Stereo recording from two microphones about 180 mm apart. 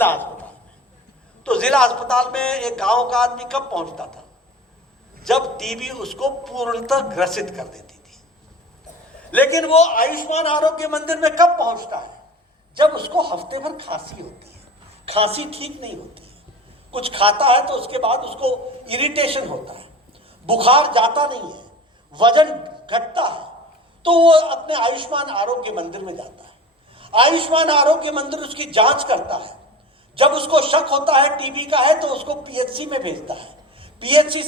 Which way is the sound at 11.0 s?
15° right (ahead or behind).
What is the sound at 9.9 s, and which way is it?
Speech, 50° left (ahead or behind).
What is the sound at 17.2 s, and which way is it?
A man's voice, 30° right (ahead or behind).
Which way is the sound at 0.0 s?
10° left (ahead or behind).